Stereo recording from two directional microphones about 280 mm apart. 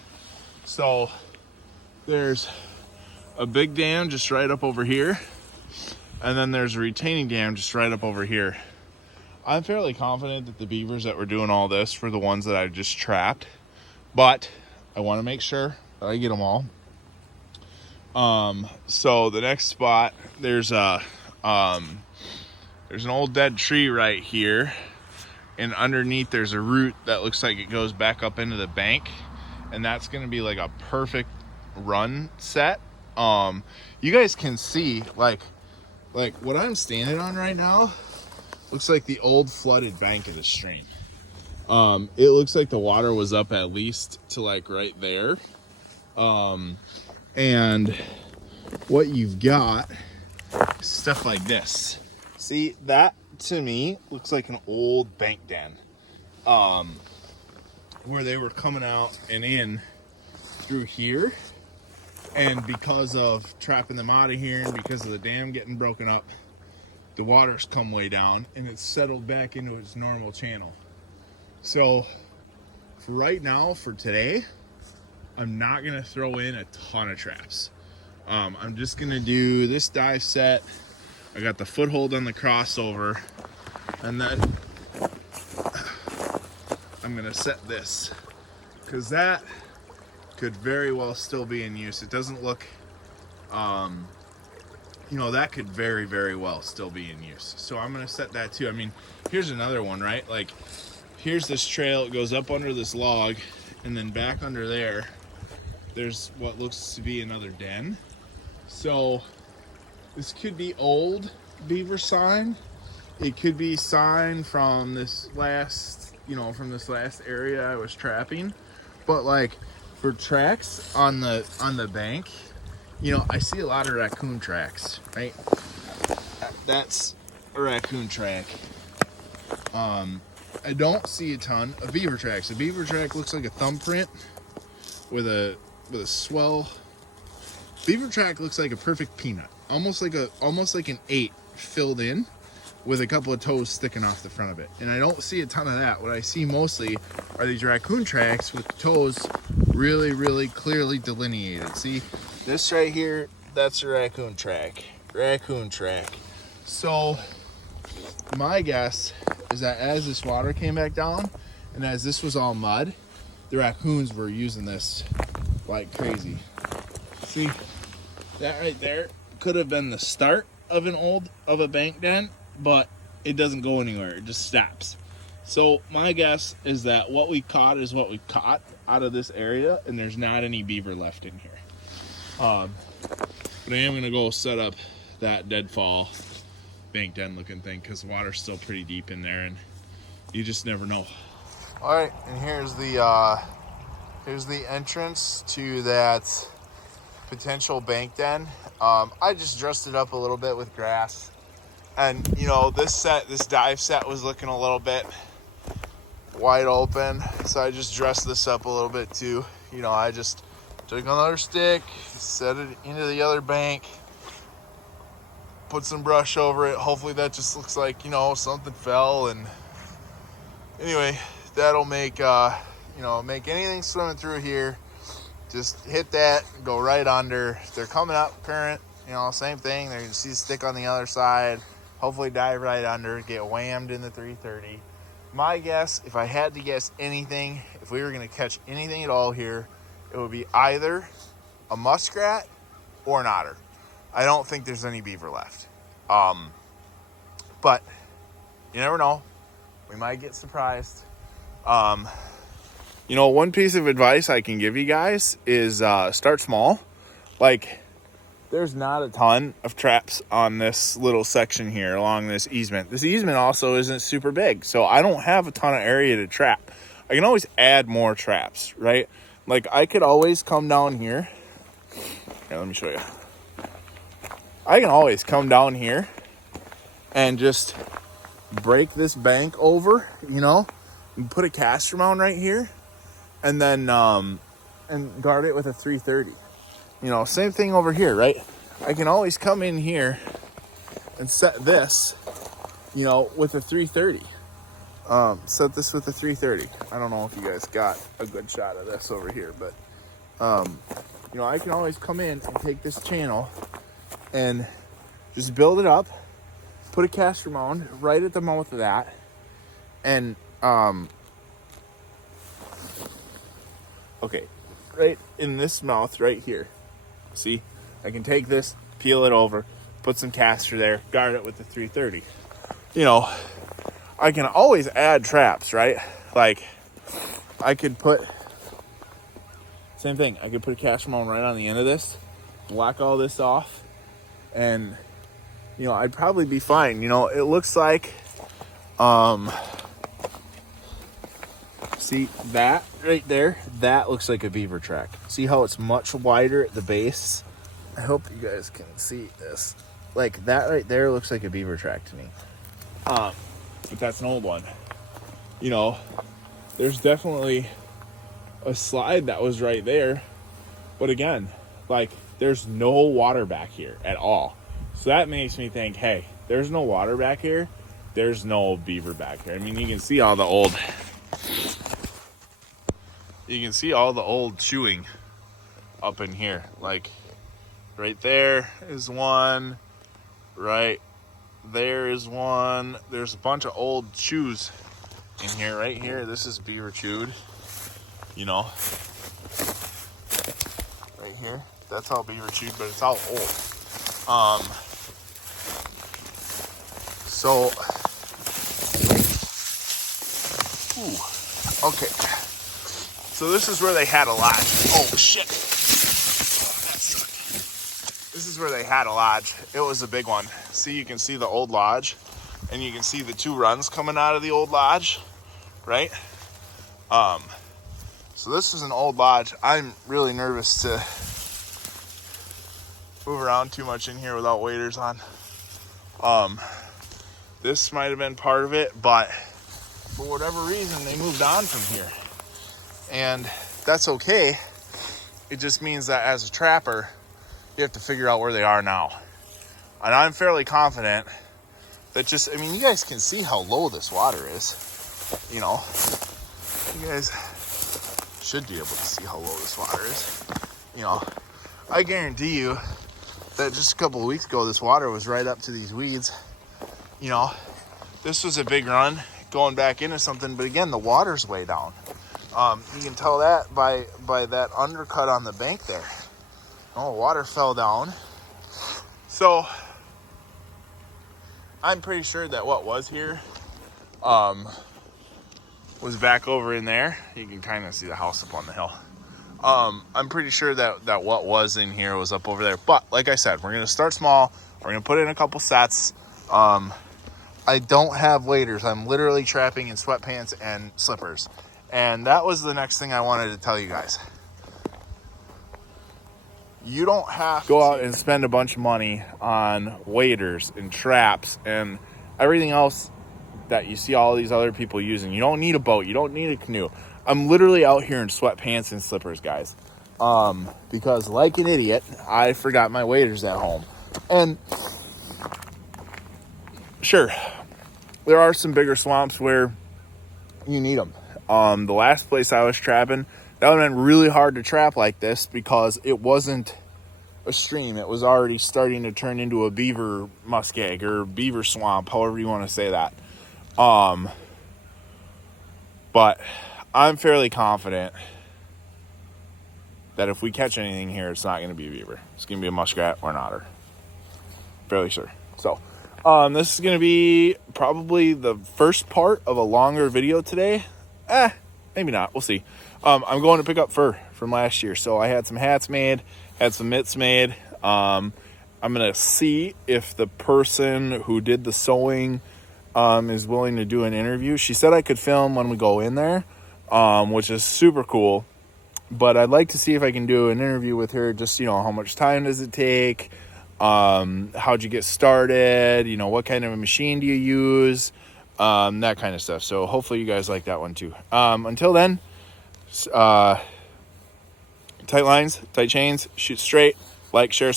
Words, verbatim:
So there's a big dam just right up over here, and then there's a retaining dam just right up over here. I'm fairly confident that the beavers that were doing all this were the ones that I just trapped, but I want to make sure that I get them all. Um, so the next spot, there's a, um, there's an old dead tree right here, and underneath there's a root that looks like it goes back up into the bank, and that's going to be like a perfect run set. Um, you guys can see like, like what I'm standing on right now looks like the old flooded bank of the stream. Um, it looks like the water was up at least to like right there. Um, and what you've got is stuff like this. See, that to me looks like an old bank den, um, where they were coming out and in through here. And because of trapping them out of here and because of the dam getting broken up, the water's come way down and it's settled back into its normal channel. So for right now, for today, I'm not gonna throw in a ton of traps. Um, I'm just gonna do this dive set. I got the foothold on the crossover, and then I'm gonna set this, because that could very well still be in use. It doesn't look, um, you know, that could very, very well still be in use. So I'm gonna set that too. I mean, here's another one, right? Like, here's this trail, it goes up under this log, and then back under there, there's what looks to be another den. So this could be old beaver sign. It could be sign from this last, you know, from this last area I was trapping. But like, for tracks on the on the bank, you know, I see a lot of raccoon tracks, right? That's a raccoon track. Um, I don't see a ton of beaver tracks. A beaver track looks like a thumbprint with a with a swell. Beaver track looks like a perfect peanut, almost like a almost like an eight filled in with a couple of toes sticking off the front of it. And I don't see a ton of that. What I see mostly are these raccoon tracks with the toes really, really clearly delineated. See, this right here, that's a raccoon track. Raccoon track. So my guess is that as this water came back down and as this was all mud, the raccoons were using this like crazy. See, That right there could have been the start of an old of a bank dent, but it doesn't go anywhere. It just stops. So my guess is that what we caught is what we caught out of this area, and there's not any beaver left in here. Um, but I am gonna go set up that deadfall bank dent looking thing because the water's still pretty deep in there, and you just never know. All right, and here's the uh, here's the entrance to that potential bank den. Um, I just dressed it up a little bit with grass, and you know this set, this dive set was looking a little bit wide open, so I just dressed this up a little bit too. You know, I just took another stick, set it into the other bank, put some brush over it. Hopefully that just looks like, you know, something fell, and anyway, that'll make uh, you know, make anything swimming through here just hit that, go right under. If they're coming up current, you know, same thing. They're gonna see the stick on the other side, hopefully dive right under, get whammed in the three thirty. My guess, if I had to guess anything, if we were going to catch anything at all here, it would be either a muskrat or an otter. I don't think there's any beaver left. Um, but you never know. We might get surprised. Um, you know, one piece of advice I can give you guys is uh, start small. Like, there's not a ton of traps on this little section here along this easement. This easement also isn't super big, so I don't have a ton of area to trap. I can always add more traps, right? Like, I could always come down here. Here, let me show you. I can always come down here and just break this bank over, you know, and put a caster mound right here, and then um, and guard it with a three thirty. You know, same thing over here, right? I can always come in here and set this, you know, with a three thirty. Um, set this with a three thirty. I don't know if you guys got a good shot of this over here, but, um, you know, I can always come in and take this channel and just build it up, put a caster mound right at the mouth of that, and, um, Okay, right in this mouth right here. See, I can take this, peel it over, put some caster there, guard it with the three thirty. You know, I can always add traps, right? Like, I could put, same thing, I could put a caster mount right on the end of this, block all this off, and, you know, I'd probably be fine. You know, it looks like, um, see that right there? That looks like a beaver track. See how it's much wider at the base? I hope you guys can see this. Like, that right there looks like a beaver track to me. Um, but that's an old one. You know, there's definitely a slide that was right there. But again, like, there's no water back here at all. So that makes me think, hey, there's no water back here. There's no beaver back here. I mean, you can see all the old... You can see all the old chewing up in here. Like, right there is one. Right there is one. There's a bunch of old chews in here. Right here, this is beaver chewed. You know, right here, that's all beaver chewed, but it's all old. Um, so, ooh, okay. So this is where they had a lodge. Oh, shit. That sucked. This is where they had a lodge. It was a big one. See, you can see the old lodge, and you can see the two runs coming out of the old lodge, right? Um, so this is an old lodge. I'm really nervous to move around too much in here without waders on. Um, this might have been part of it, but for whatever reason, they moved on from here. And that's okay. It just means that as a trapper, you have to figure out where they are now. And I'm fairly confident that just, I mean, you guys can see how low this water is. You know, you guys should be able to see how low this water is. You know, I guarantee you that just a couple of weeks ago, this water was right up to these weeds. You know, this was a big run going back into something, but again, the water's way down. Um, you can tell that by by that undercut on the bank there. Oh, water fell down. So I'm pretty sure that what was here um, was back over in there. You can kind of see the house up on the hill. Um, I'm pretty sure that, that what was in here was up over there. But like I said, we're going to start small. We're going to put in a couple sets. Um, I don't have waders. I'm literally trapping in sweatpants and slippers. And that was the next thing I wanted to tell you guys. You don't have to go out and spend a bunch of money on waders and traps and everything else that you see all these other people using. You don't need a boat. You don't need a canoe. I'm literally out here in sweatpants and slippers, guys. Um, because like an idiot, I forgot my waders at home. And sure, there are some bigger swamps where you need them. Um, the last place I was trapping, that would have been really hard to trap like this because it wasn't a stream. It was already starting to turn into a beaver muskeg or beaver swamp, however you want to say that. Um, but I'm fairly confident that if we catch anything here, it's not going to be a beaver. It's going to be a muskrat or an otter. Fairly sure. So, um, this is going to be probably the first part of a longer video today. Eh, maybe not. We'll see. Um, I'm going to pick up fur from last year. So I had some hats made, had some mitts made. Um, I'm going to see if the person who did the sewing um, is willing to do an interview. She said I could film when we go in there, um, which is super cool. But I'd like to see if I can do an interview with her. Just, you know, how much time does it take? Um, how'd you get started? You know, what kind of a machine do you use? Um, that kind of stuff. So hopefully you guys like that one too. Um, until then, uh, tight lines, tight chains, shoot straight, like, share,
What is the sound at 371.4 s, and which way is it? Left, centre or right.
Walk, centre.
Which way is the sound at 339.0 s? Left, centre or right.
Centre.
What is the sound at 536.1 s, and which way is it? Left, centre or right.
Speech, centre.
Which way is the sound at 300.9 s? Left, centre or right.
Centre.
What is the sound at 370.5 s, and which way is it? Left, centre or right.
Speech, centre.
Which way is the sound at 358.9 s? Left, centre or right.
Centre.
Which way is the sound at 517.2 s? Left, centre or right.
Centre.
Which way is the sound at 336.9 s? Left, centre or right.
Centre.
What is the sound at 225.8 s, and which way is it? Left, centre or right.
Speech, centre.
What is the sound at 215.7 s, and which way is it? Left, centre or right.
Speech, centre.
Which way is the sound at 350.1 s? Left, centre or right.
Centre.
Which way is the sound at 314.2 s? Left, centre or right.
Centre.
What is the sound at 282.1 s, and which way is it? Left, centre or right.
Speech, centre.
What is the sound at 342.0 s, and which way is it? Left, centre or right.
Speech, centre.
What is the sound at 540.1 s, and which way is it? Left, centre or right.
Speech, centre.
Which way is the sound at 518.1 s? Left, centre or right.
Centre.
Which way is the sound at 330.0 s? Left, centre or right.
Centre.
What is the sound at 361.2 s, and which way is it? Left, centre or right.
Speech, right.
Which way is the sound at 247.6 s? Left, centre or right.
Centre.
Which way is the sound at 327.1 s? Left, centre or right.
Centre.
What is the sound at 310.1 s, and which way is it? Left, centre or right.
Speech, centre.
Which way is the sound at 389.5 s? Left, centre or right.
Centre.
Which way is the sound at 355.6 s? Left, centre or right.
Centre.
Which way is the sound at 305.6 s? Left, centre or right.
Centre.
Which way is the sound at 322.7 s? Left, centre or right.
Centre.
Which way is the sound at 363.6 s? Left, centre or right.
Centre.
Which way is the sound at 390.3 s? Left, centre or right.
Centre.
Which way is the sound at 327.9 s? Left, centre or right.
Centre.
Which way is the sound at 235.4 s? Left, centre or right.
Centre.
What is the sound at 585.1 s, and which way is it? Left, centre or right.
Speech, centre.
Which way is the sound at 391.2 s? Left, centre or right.
Centre.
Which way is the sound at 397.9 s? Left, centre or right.
Centre.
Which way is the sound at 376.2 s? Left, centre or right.
Centre.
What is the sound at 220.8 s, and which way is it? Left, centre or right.
Speech, centre.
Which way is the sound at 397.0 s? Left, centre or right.
Centre.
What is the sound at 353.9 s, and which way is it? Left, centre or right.
Speech, centre.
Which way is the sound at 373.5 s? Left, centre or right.
Centre.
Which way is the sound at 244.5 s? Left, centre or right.
Right.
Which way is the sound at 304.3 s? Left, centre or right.
Centre.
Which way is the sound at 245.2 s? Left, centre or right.
Centre.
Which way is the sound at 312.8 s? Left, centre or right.
Centre.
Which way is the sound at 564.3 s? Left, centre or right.
Centre.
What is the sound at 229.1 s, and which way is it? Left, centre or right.
Speech, centre.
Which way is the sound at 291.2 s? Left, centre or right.
Centre.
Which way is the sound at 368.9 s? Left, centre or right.
Centre.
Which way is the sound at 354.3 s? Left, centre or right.
Right.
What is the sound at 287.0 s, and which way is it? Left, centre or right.
Speech, centre.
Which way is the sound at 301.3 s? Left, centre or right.
Centre.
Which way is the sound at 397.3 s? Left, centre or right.
Centre.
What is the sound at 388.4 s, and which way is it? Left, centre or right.
Speech, centre.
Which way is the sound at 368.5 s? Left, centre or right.
Right.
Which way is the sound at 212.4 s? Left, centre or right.
Centre.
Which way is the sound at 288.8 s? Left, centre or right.
Centre.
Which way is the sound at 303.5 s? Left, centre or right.
Centre.